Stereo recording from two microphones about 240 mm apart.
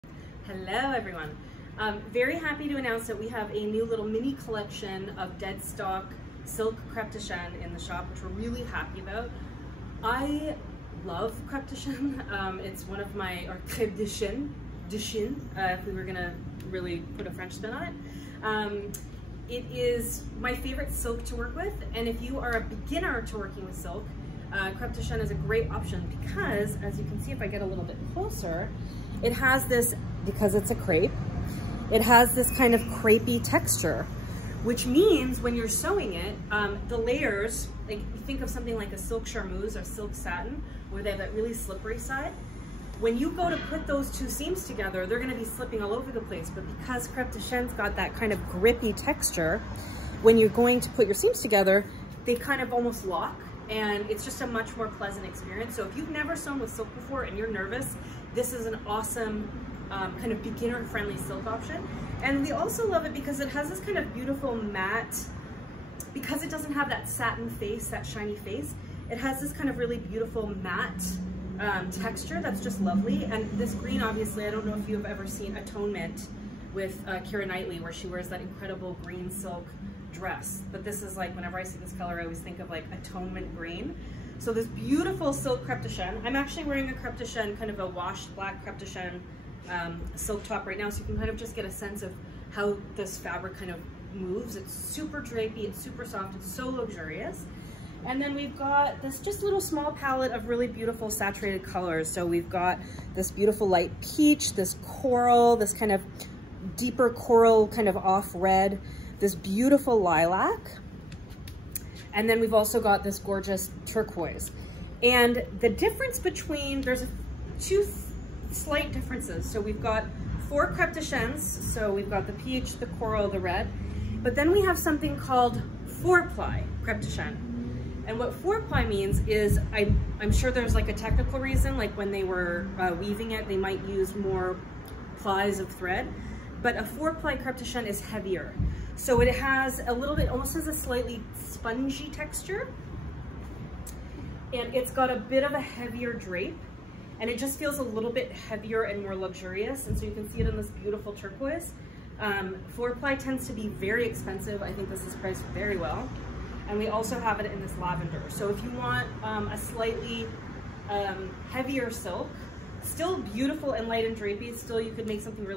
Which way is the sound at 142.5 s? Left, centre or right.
Centre.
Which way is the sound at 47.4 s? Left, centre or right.
Centre.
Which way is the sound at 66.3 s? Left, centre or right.
Centre.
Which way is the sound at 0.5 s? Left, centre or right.
Centre.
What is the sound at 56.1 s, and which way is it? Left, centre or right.
A woman's voice, centre.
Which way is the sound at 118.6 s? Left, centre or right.
Centre.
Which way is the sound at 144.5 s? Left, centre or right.
Centre.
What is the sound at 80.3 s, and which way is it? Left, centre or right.
Speech, centre.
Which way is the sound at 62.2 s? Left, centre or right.
Centre.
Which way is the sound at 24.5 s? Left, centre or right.
Centre.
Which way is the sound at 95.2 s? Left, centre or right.
Centre.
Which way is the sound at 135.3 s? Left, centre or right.
Centre.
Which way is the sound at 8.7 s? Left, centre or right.
Centre.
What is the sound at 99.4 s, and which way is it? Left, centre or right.
A woman's voice, centre.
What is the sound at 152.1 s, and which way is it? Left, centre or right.
A woman's voice, centre.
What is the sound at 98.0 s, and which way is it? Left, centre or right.
Speech, right.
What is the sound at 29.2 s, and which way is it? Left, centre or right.
A woman's voice, centre.